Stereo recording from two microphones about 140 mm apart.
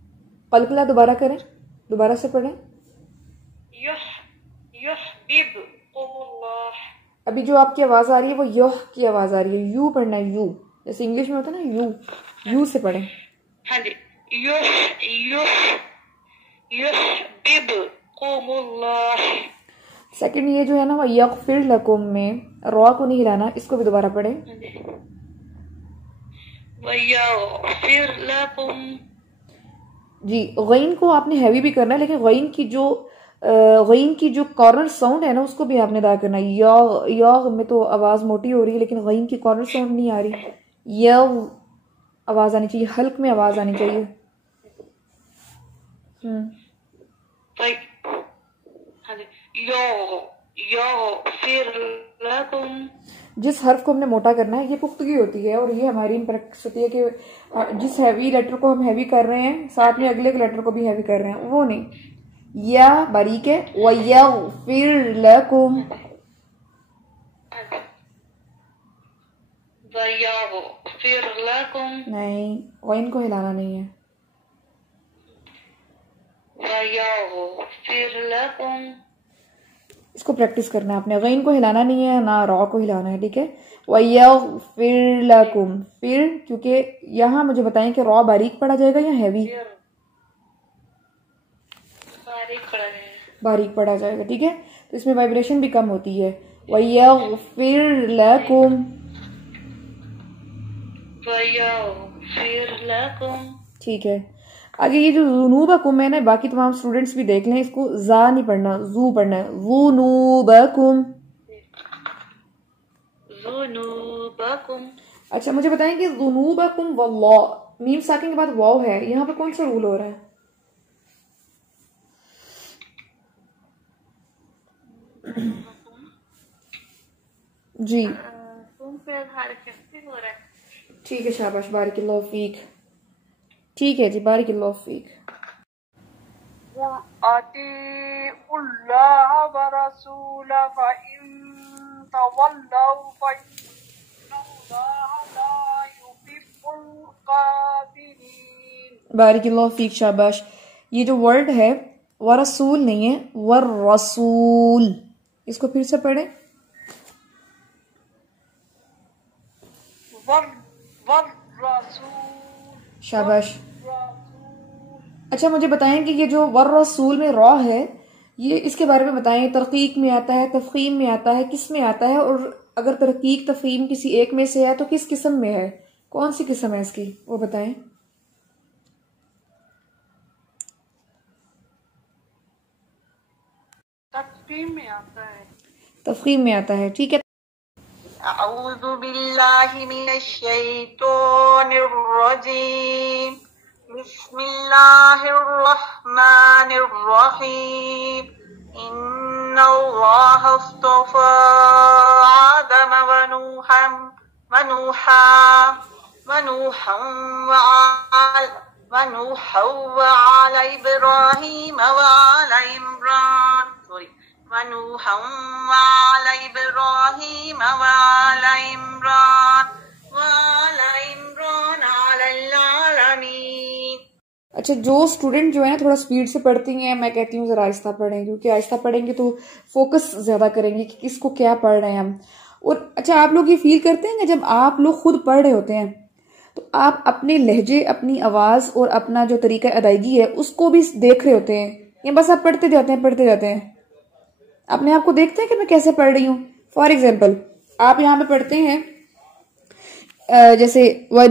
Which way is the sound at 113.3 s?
40° right (ahead or behind).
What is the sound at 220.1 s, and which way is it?
Music, 40° right (ahead or behind).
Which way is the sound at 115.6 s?
55° right (ahead or behind).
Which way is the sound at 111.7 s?
35° right (ahead or behind).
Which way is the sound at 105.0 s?
25° right (ahead or behind).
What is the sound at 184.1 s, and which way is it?
A woman's voice, 35° right (ahead or behind).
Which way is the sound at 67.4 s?
50° right (ahead or behind).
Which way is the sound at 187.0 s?
60° right (ahead or behind).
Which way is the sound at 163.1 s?
35° right (ahead or behind).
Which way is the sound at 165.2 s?
35° right (ahead or behind).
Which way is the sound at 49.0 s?
55° right (ahead or behind).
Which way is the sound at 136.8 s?
20° right (ahead or behind).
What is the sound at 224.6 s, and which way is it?
Music, 35° right (ahead or behind).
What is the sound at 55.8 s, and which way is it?
A woman's voice, 30° right (ahead or behind).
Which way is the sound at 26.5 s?
50° right (ahead or behind).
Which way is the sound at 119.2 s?
70° right (ahead or behind).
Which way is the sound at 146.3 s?
15° right (ahead or behind).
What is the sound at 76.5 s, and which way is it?
Speech, 50° right (ahead or behind).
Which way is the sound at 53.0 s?
25° right (ahead or behind).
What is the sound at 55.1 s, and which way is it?
A woman's voice, 45° right (ahead or behind).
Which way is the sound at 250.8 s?
20° right (ahead or behind).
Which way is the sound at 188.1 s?
25° right (ahead or behind).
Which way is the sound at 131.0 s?
60° right (ahead or behind).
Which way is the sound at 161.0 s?
90° right.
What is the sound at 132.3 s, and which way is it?
Speech, 40° right (ahead or behind).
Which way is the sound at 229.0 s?
15° right (ahead or behind).